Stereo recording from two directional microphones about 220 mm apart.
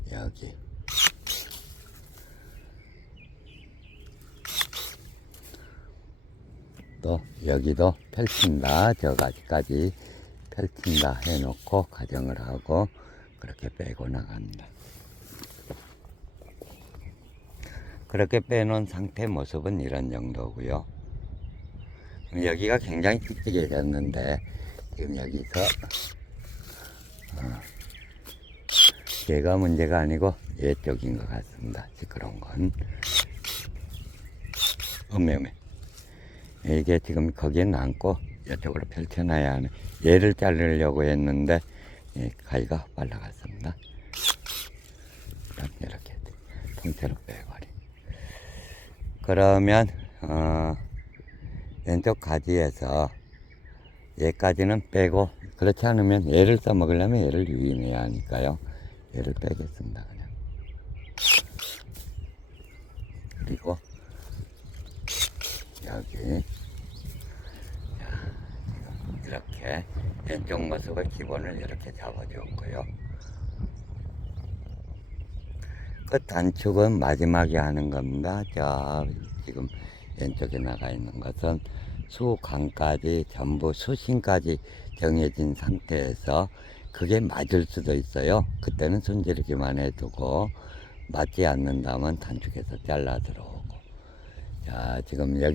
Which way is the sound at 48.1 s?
5° left (ahead or behind).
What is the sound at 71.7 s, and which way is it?
Speech, 10° left (ahead or behind).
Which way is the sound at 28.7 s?
20° left (ahead or behind).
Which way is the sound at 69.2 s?
10° left (ahead or behind).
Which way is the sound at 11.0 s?
15° left (ahead or behind).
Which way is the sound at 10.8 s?
Centre (ahead or behind).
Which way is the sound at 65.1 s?
5° left (ahead or behind).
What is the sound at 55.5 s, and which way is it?
Speech, 25° left (ahead or behind).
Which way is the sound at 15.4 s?
20° left (ahead or behind).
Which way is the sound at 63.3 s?
10° left (ahead or behind).